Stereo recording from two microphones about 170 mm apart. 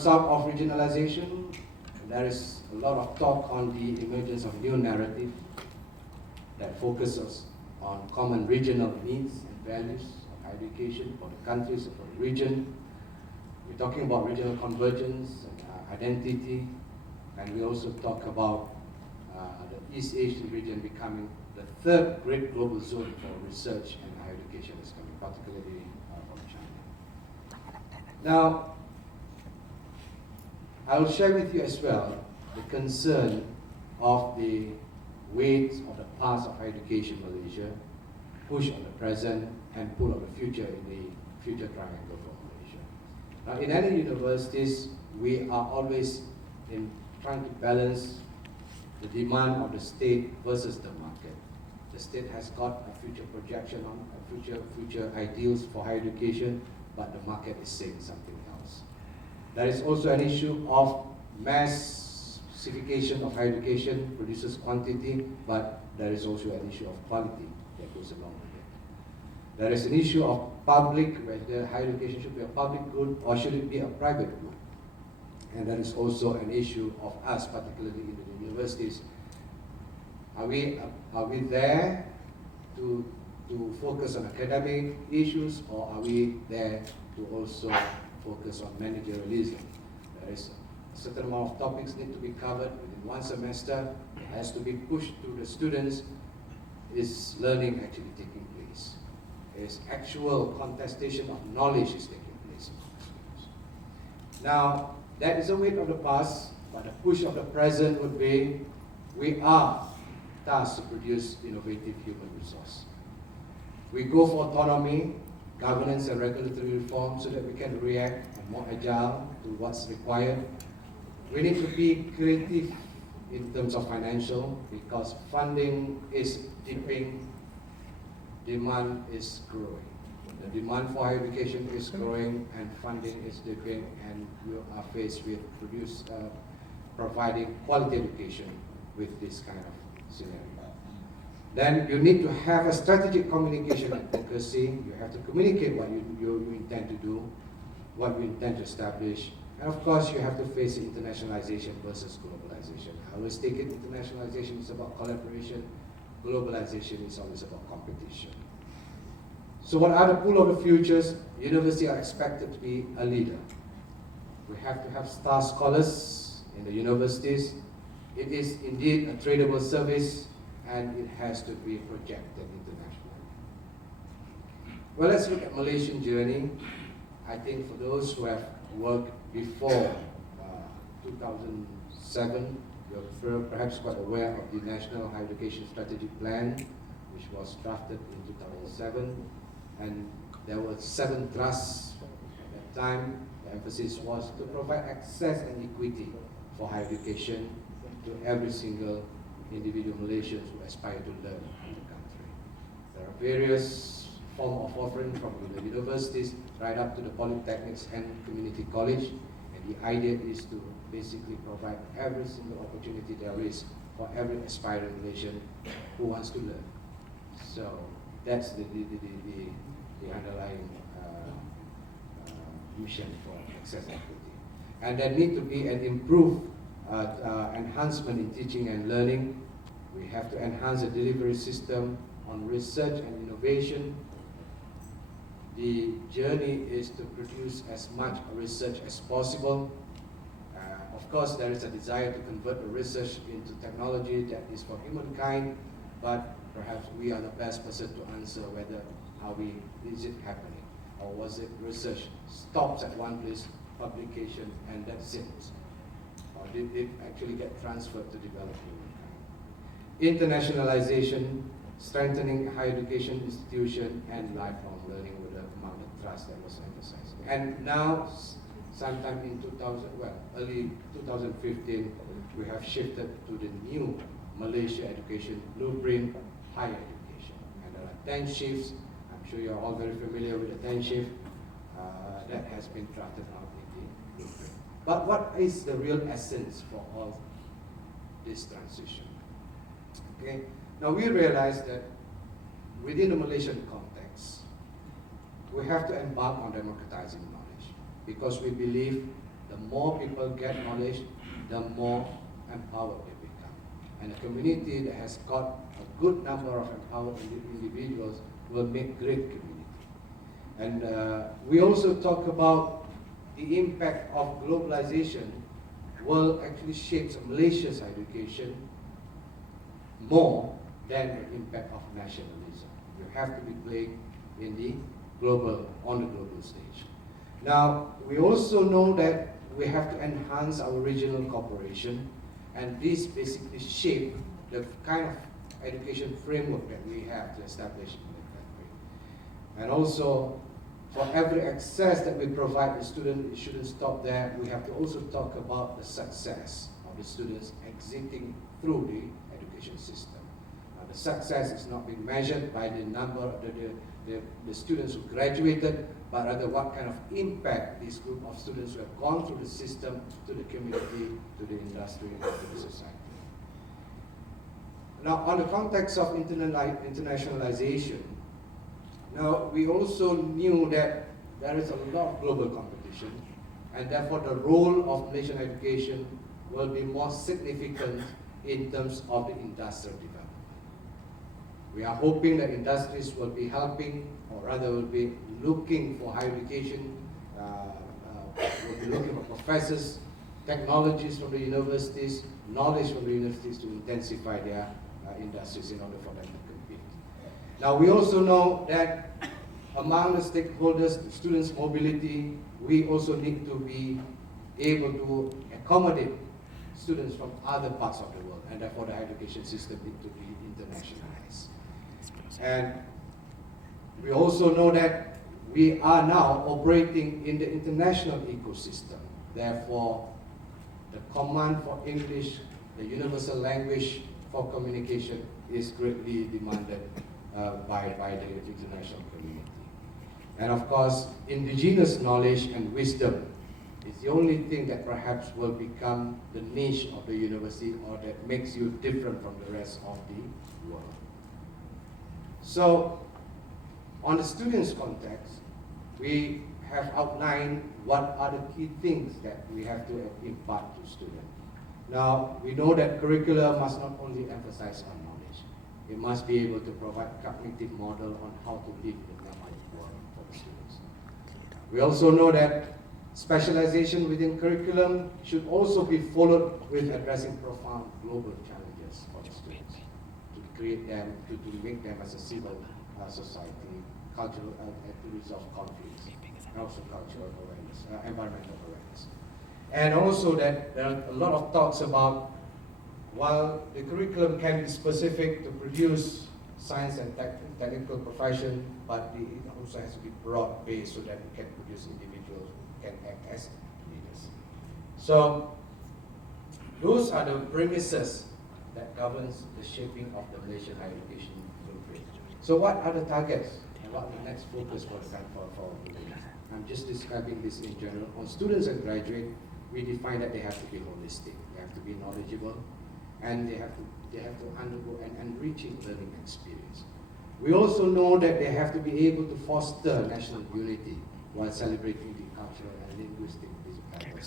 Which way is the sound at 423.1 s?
60° right (ahead or behind).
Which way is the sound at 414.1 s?
60° right (ahead or behind).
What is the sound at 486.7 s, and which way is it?
A man's voice, 45° right (ahead or behind).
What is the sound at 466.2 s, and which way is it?
A man's voice, 60° right (ahead or behind).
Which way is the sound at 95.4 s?
60° right (ahead or behind).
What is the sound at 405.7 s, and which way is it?
A man's voice, 60° right (ahead or behind).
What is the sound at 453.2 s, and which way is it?
A man's voice, 60° right (ahead or behind).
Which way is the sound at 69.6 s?
60° right (ahead or behind).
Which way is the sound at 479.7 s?
60° right (ahead or behind).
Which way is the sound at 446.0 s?
60° right (ahead or behind).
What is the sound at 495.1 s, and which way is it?
A man's voice, 50° right (ahead or behind).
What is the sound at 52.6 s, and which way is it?
A man's voice, 60° right (ahead or behind).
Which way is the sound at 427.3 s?
60° right (ahead or behind).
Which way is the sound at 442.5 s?
60° right (ahead or behind).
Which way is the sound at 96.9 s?
60° right (ahead or behind).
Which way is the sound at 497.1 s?
60° right (ahead or behind).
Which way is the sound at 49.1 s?
60° right (ahead or behind).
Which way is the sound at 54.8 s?
60° right (ahead or behind).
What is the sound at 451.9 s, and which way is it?
A man's voice, 60° right (ahead or behind).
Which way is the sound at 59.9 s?
60° right (ahead or behind).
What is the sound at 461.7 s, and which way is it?
A man's voice, 60° right (ahead or behind).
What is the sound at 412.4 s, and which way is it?
A man's voice, 60° right (ahead or behind).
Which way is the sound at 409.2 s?
60° right (ahead or behind).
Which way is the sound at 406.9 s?
65° right (ahead or behind).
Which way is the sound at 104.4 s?
65° right (ahead or behind).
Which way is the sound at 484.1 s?
50° right (ahead or behind).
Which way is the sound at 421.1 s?
60° right (ahead or behind).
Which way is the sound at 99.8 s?
60° right (ahead or behind).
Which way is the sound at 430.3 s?
60° right (ahead or behind).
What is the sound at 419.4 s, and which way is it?
A man's voice, 60° right (ahead or behind).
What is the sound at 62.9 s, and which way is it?
A man's voice, 60° right (ahead or behind).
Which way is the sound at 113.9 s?
60° right (ahead or behind).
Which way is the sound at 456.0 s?
60° right (ahead or behind).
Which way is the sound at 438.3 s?
60° right (ahead or behind).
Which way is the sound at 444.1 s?
60° right (ahead or behind).